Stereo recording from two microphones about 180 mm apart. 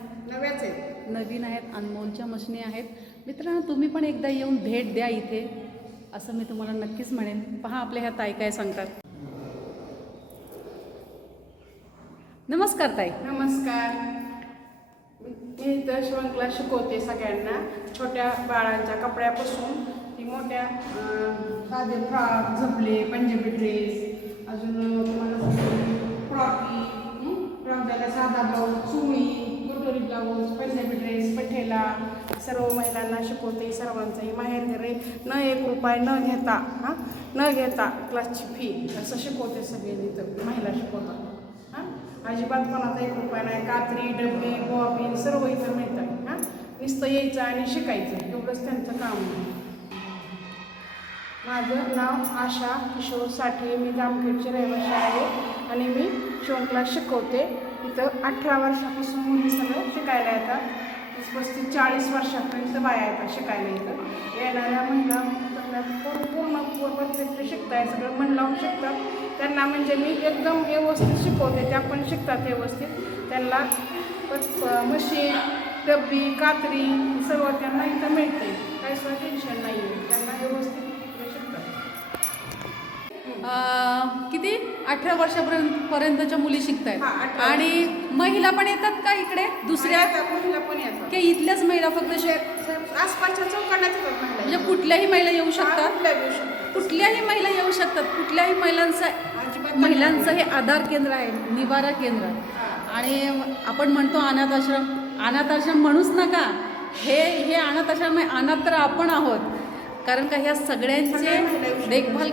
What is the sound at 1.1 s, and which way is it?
A woman's voice, 15° right (ahead or behind).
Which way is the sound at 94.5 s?
Centre (ahead or behind).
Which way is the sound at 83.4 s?
Centre (ahead or behind).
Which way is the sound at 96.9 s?
Centre (ahead or behind).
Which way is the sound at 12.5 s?
5° left (ahead or behind).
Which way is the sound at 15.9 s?
5° right (ahead or behind).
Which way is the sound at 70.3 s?
5° right (ahead or behind).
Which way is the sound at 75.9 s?
10° right (ahead or behind).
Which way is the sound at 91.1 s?
Centre (ahead or behind).